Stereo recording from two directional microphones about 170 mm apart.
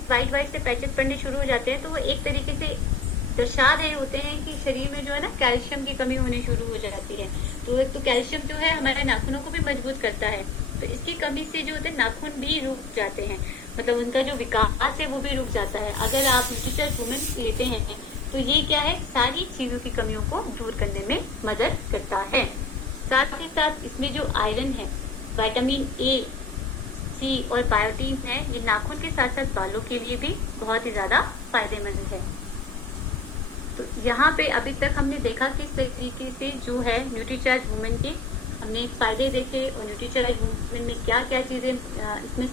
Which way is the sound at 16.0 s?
30° left (ahead or behind).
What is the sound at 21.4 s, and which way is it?
A woman's voice, 15° left (ahead or behind).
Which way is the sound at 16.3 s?
20° left (ahead or behind).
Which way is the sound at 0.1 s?
15° left (ahead or behind).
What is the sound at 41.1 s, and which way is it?
A woman's voice, 20° left (ahead or behind).